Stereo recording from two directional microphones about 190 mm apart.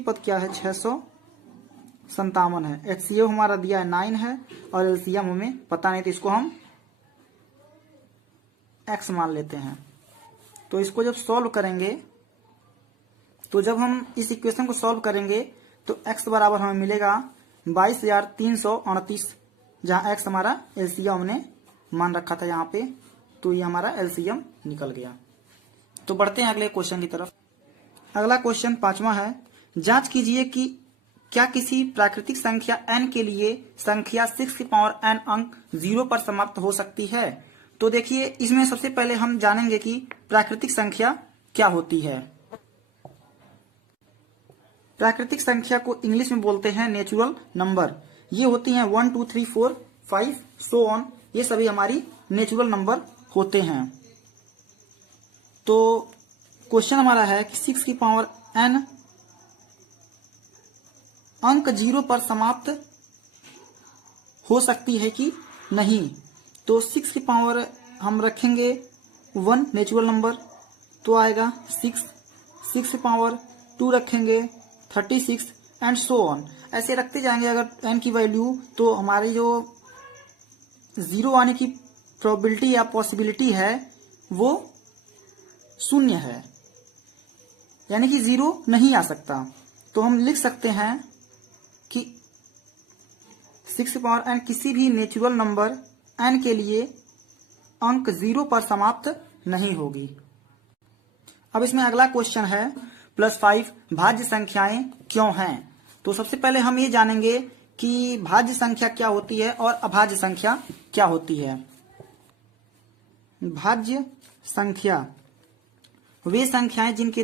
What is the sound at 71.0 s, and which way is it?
A woman's voice, 25° right (ahead or behind).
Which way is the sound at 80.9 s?
20° right (ahead or behind).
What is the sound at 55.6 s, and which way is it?
Speech, 25° right (ahead or behind).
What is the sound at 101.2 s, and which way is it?
Speech, 20° right (ahead or behind).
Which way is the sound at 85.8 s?
20° right (ahead or behind).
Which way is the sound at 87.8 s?
20° right (ahead or behind).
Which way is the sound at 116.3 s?
20° right (ahead or behind).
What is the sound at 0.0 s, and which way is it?
A woman's voice, 20° right (ahead or behind).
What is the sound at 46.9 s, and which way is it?
Speech, 15° right (ahead or behind).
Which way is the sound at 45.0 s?
15° right (ahead or behind).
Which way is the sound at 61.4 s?
20° right (ahead or behind).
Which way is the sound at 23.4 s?
15° right (ahead or behind).